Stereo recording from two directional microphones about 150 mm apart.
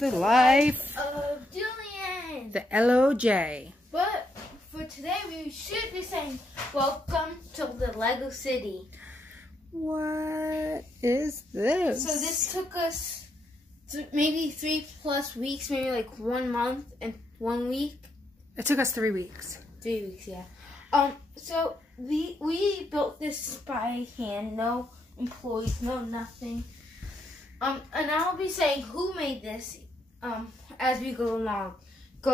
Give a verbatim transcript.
The Life of Julian. The L O J. But for today we should be saying, welcome to the Lego City. What is this? So this took us th maybe three plus weeks, maybe like one month and one week. It took us three weeks. Three weeks, yeah. Um, so we we built this by hand, no employees, no nothing. Um, and I'll be saying who made this um as we go along.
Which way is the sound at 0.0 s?
Centre (ahead or behind).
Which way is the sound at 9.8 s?
15° right (ahead or behind).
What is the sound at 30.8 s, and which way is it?
A woman's voice, centre (ahead or behind).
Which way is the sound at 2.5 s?
10° right (ahead or behind).